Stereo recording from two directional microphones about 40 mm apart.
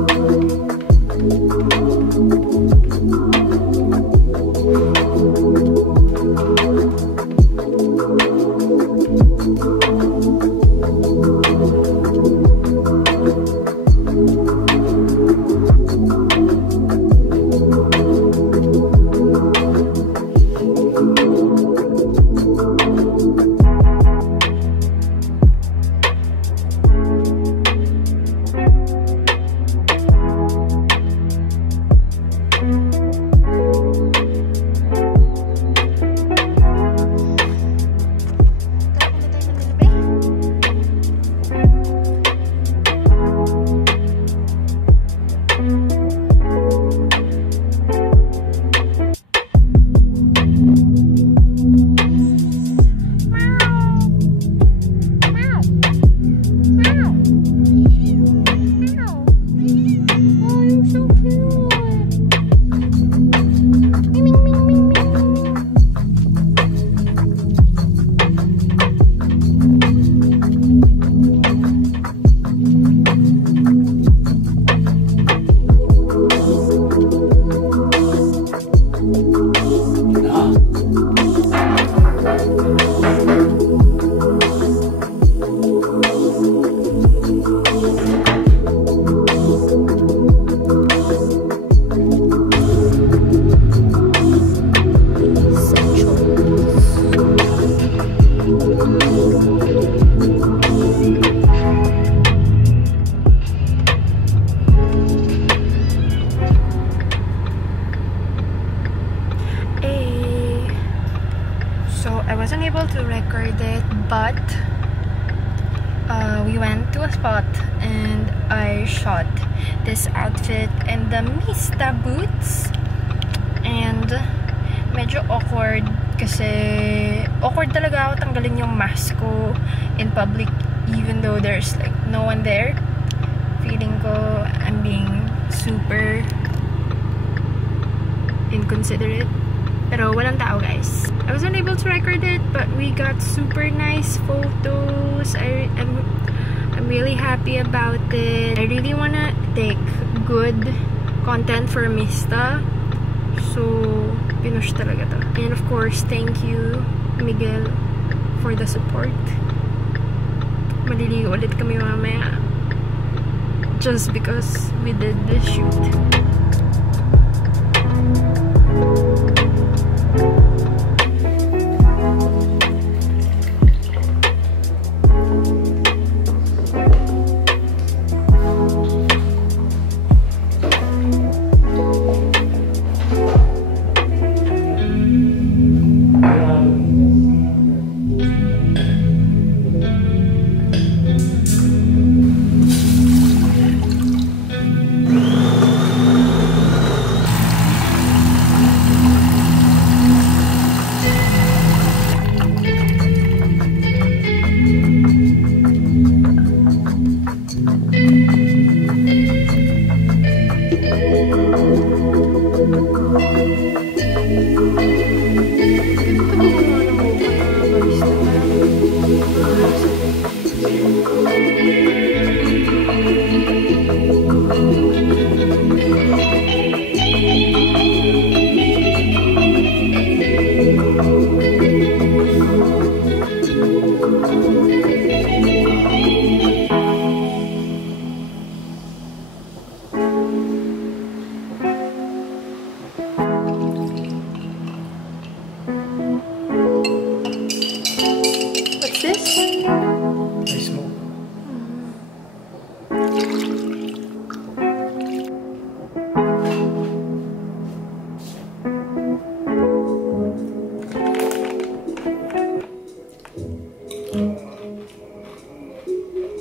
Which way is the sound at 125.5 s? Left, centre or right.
Centre.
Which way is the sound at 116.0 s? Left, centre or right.
Centre.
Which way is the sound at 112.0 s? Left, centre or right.
Centre.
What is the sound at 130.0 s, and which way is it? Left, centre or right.
Speech, centre.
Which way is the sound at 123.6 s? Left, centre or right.
Centre.